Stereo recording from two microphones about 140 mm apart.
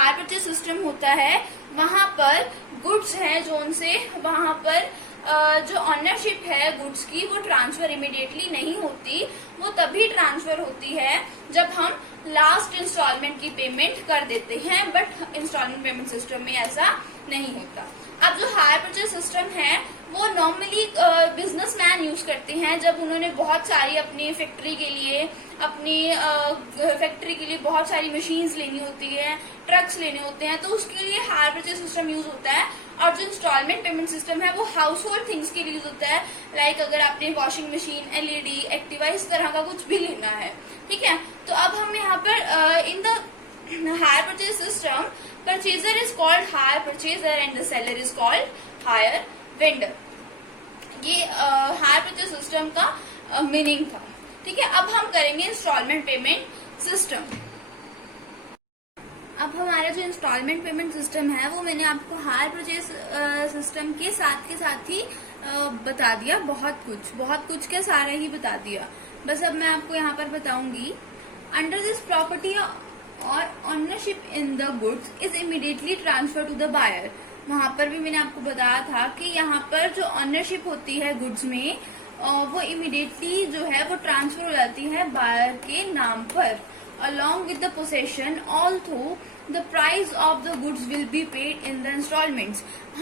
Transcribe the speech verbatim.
Hire purchase system होता है वहां पर गुड्स है जो उनसे वहां पर जो ऑनरशिप है गुड्स की वो ट्रांसफर इमीडिएटली नहीं होती, वो तभी ट्रांसफर होती है जब हम लास्ट इंस्टॉलमेंट की पेमेंट कर देते हैं, बट इंस्टॉलमेंट पेमेंट सिस्टम में ऐसा नहीं होता। अब जो हायर परचेज सिस्टम है वो नॉर्मली बिजनेसमैन यूज करते हैं जब उन्होंने बहुत सारी अपनी फैक्ट्री के लिए अपनी फैक्ट्री के लिए बहुत सारी मशीन्स लेनी होती है, ट्रक्स लेने होते हैं, तो उसके लिए हायर परचेज सिस्टम यूज होता है। और जो इंस्टॉलमेंट पेमेंट सिस्टम है वो हाउस होल्ड थिंग्स के लिए यूज होता है, लाइक अगर आपने वॉशिंग मशीन, एलईडी, एक्टिवा इस तरह का कुछ भी लेना है, ठीक है। तो अब हम यहाँ पर in the hire purchase system purchaser is called higher purchaser and the seller is called higher vendor. ये हायर परचेज सिस्टम का मीनिंग uh, था, ठीक है। अब हम करेंगे इंस्टॉलमेंट पेमेंट सिस्टम। अब हमारा जो इंस्टॉलमेंट पेमेंट सिस्टम है वो मैंने आपको हायर परचेज सिस्टम के साथ के साथ ही आ, बता दिया, बहुत कुछ बहुत कुछ क्या सारा ही बता दिया। बस अब मैं आपको यहाँ पर बताऊंगी, अंडर दिस प्रॉपर्टी और ownership in the goods is immediately transfer to the buyer. वहां पर भी मैंने आपको बताया था कि यहाँ पर जो ऑनरशिप होती है गुड्स में वो इमीडिएटली जो है वो ट्रांसफर हो जाती है बायर के नाम पर, along with the possession, although the price of the goods will be paid in the installments.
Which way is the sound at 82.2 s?
85° right.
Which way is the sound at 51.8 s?
90° right.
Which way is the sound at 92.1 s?
90° right.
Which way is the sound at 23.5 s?
90° right.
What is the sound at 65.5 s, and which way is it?
A woman's voice, 90° right.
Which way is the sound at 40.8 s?
90° right.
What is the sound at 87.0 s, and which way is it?
A woman's voice, 90° right.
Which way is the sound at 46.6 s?
90° right.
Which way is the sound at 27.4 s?
90° right.